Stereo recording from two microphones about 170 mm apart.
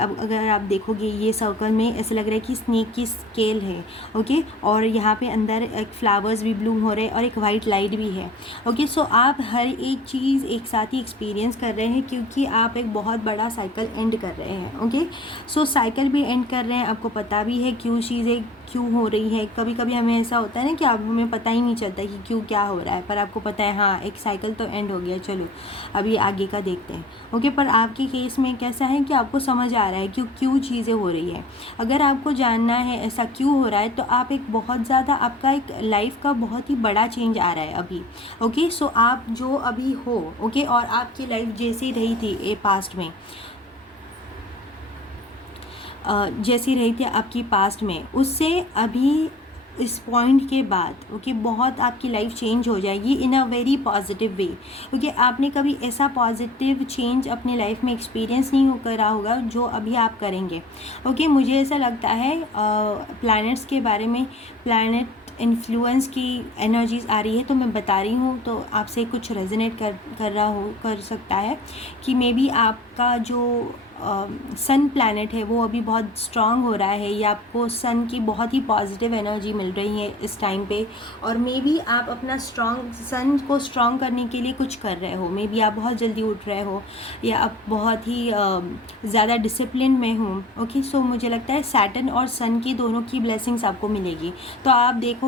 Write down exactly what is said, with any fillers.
अब अगर आप देखोगे ये सर्कल में ऐसा लग रहा है कि स्नेक की स्केल है, ओके, और यहाँ पे अंदर एक फ्लावर्स भी ब्लूम हो रहे हैं और एक वाइट लाइट भी है, ओके। सो आप हर एक चीज़ एक साथ ही एक्सपीरियंस कर रहे हैं क्योंकि आप एक बहुत बड़ा साइकिल एंड कर रहे हैं, ओके। सो साइकिल भी एंड कर रहे हैं, आपको पता भी है क्यों चीज़ें क्यों हो रही है। कभी कभी हमें ऐसा होता है ना कि आप हमें पता ही नहीं चलता कि क्यों क्या हो रहा है, पर आपको पता है हाँ एक साइकिल तो एंड हो गया, चलो अभी आगे का देखते हैं, ओके। पर आपके केस में कैसा है कि आपको समझ आ रहा है कि क्यों चीज़ें हो रही है। अगर आपको जानना है ऐसा क्यों हो रहा है तो आप एक बहुत ज़्यादा आपका एक लाइफ का बहुत ही बड़ा चेंज आ रहा है अभी, ओके। सो आप जो अभी हो, ओके, और आपकी लाइफ जैसी रही थी ए पास्ट में, जैसी रही थी आपकी पास्ट में, उससे अभी इस पॉइंट के बाद, ओके, बहुत आपकी लाइफ चेंज हो जाएगी इन a very positive way, okay. आपने कभी ऐसा पॉजिटिव चेंज अपनी लाइफ में एक्सपीरियंस नहीं करा होगा जो अभी आप करेंगे, ओके। मुझे ऐसा लगता है प्लैनेट्स के बारे में, प्लैनेट इन्फ्लुएंस की एनर्जीज आ रही है तो मैं बता रही हूँ, तो आपसे कुछ रेजोनेट कर कर रहा हो कर सकता है कि मे बी आपका जो सन uh, प्लैनेट है वो अभी बहुत स्ट्रांग हो रहा है या आपको सन की बहुत ही पॉजिटिव एनर्जी मिल रही है इस टाइम पे, और मे बी आप अपना स्ट्रांग सन को स्ट्रांग करने के लिए कुछ कर रहे हो। मे बी आप बहुत जल्दी उठ रहे हो या आप बहुत ही uh, ज़्यादा डिसिप्लिन में हो, ओके। सो मुझे लगता है सैटर्न और सन की दोनों की ब्लेसिंग्स आपको मिलेगी। तो आप देखो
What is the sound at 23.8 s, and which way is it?
A woman's voice, 35° left (ahead or behind).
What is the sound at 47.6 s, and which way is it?
A woman's voice, 35° left (ahead or behind).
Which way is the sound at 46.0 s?
30° left (ahead or behind).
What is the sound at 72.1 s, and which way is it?
A woman's voice, 40° left (ahead or behind).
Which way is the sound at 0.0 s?
40° left (ahead or behind).